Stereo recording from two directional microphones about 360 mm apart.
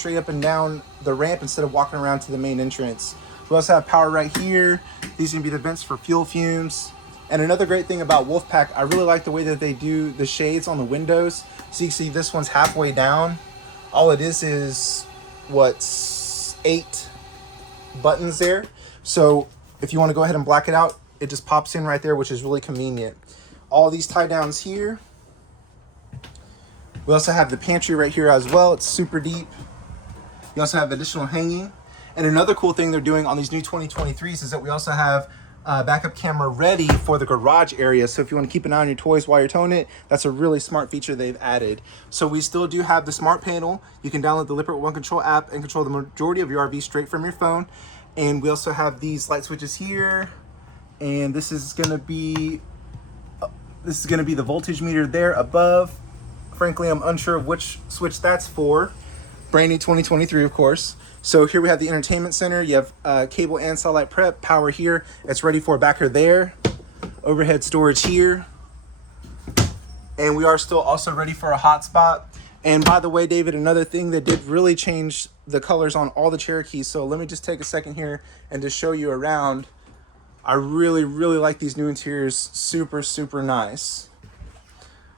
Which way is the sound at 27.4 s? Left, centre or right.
Centre.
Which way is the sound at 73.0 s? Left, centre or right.
Centre.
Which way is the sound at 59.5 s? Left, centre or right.
Right.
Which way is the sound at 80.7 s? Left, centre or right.
Centre.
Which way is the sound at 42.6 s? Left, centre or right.
Centre.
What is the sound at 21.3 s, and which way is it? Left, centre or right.
Speech, centre.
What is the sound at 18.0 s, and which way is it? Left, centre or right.
Speech, centre.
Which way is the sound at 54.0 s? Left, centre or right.
Centre.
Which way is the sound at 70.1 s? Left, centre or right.
Centre.